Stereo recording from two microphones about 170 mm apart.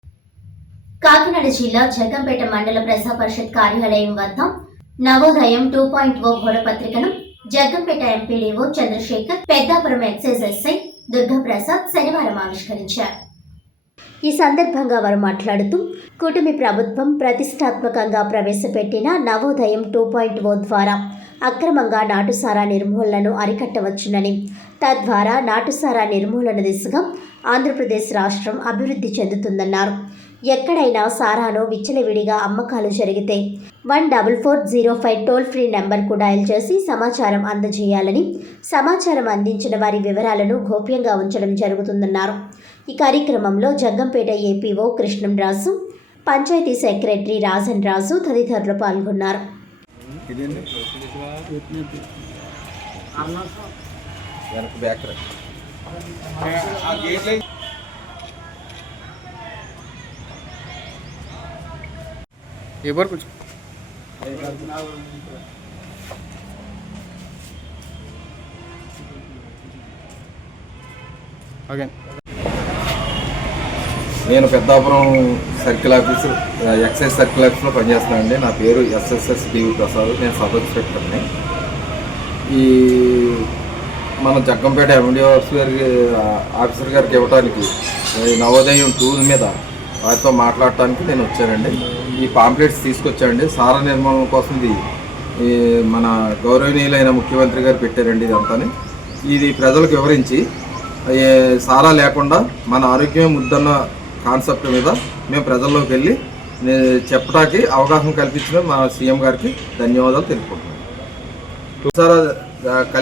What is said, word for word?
కాకినాడ జిల్లా జగ్గంపేట మండల ప్రజా పరిషత్ కార్యాలయం వద్ద నవోదయం టూ పాయింట్ ఓ ఘోడపత్రికను Jaggampeta MPDO Chandrasekhar, Peddapuram excise SI Durgaprasad శనివారం ఆవిష్కరించారు. ఈ సందర్భంగా వారు మాట్లాడుతూ కూటమి ప్రభుత్వం ప్రతిష్టాత్మకంగా ప్రవేశపెట్టిన నవోదయం టూ పాయింట్ ఓ ద్వారా అక్రమంగా నాటుసారా నిర్మూలనను అరికట్టవచ్చునని, తద్వారా నాటుసారా నిర్మూలన దిశగా ఆంధ్రప్రదేశ్ రాష్ట్రం అభివృద్ధి చెందుతుందన్నారు. ఎక్కడైనా సారాను విచ్చలవిడిగా అమ్మకాలు జరిగితే one double four zero five toll free నెంబర్కు డయల్ చేసి సమాచారం అందజేయాలని, సమాచారం అందించిన వారి వివరాలను గోప్యంగా ఉంచడం జరుగుతుందన్నారు. ఈ కార్యక్రమంలో జగ్గంపేట ఏపీఓ కృష్ణంరాజు, పంచాయతీ సెక్రటరీ రాజన్ రాజు తదితరులు పాల్గొన్నారు. एक बार कुछ నేను Peddapuram circle office excise circle ఆఫీస్లో పనిచేస్తున్నానండి. నా పేరు ఎస్ఎస్ఎస్ డివి ప్రసాద్, నేను సబ్ ఇన్స్పెక్టర్ని. ఈ మన జగ్గంపేట ఎండి ఆఫీసర్ ఆఫీసర్ గారికి ఇవ్వడానికి నవోదయం టూర్ మీద వారితో మాట్లాడటానికి నేను వచ్చానండి. ఈ పాంప్లెట్స్ తీసుకొచ్చానండి. సారా నిర్మాణం కోసం ఇది మన గౌరవనీయులైన ముఖ్యమంత్రి గారు పెట్టారండి. ఇదంతాని ఇది ప్రజలకు వివరించి సారా లేకుండా మన ఆరోగ్యమే ముద్దన్న కాన్సెప్ట్ మీద మేము ప్రజల్లోకి వెళ్ళి చెప్పడానికి అవగాహన కల్పించిన మా సీఎం గారికి ధన్యవాదాలు తెలుపుకుంటున్నాను. సారా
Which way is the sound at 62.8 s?
15° left (ahead or behind).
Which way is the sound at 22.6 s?
10° left (ahead or behind).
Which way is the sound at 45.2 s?
15° left (ahead or behind).